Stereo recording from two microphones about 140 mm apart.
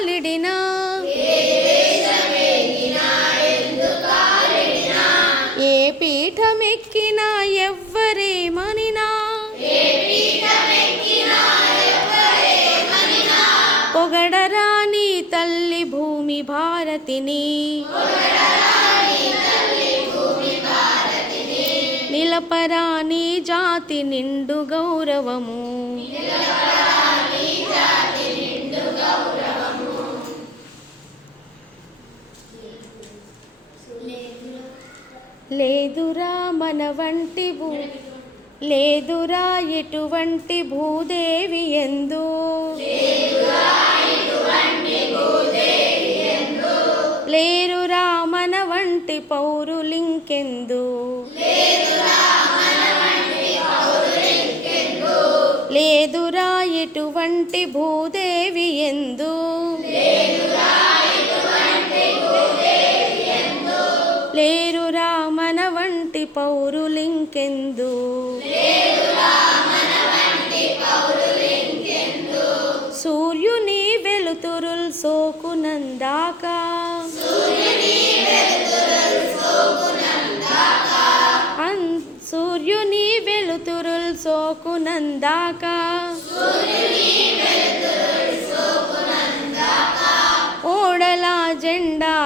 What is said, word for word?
కాలిడినా ఏ పీఠమెక్కినా ఎవ్వరేమనినా పొగడరా నీ తల్లి భూమి భారతిని నిలపరా నీ జాతి నిండు గౌరవము లేదురా మన వంటి భూ లేదురా ఎటువంటి భూదేవి ఎందు లేరురా మన వంటి పౌరులింకెందు లేదురా ఎటువంటి భూదేవి ఎందు లేరురా మన వంటి పౌరులింకెందు సూర్యుని వెలుతురుల్ సోకునందాక సూర్యుని వెలుతురుల్ సోకునందాక ఓడల జెండా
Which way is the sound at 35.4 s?
20° left (ahead or behind).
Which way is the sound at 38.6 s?
10° left (ahead or behind).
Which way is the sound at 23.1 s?
Centre (ahead or behind).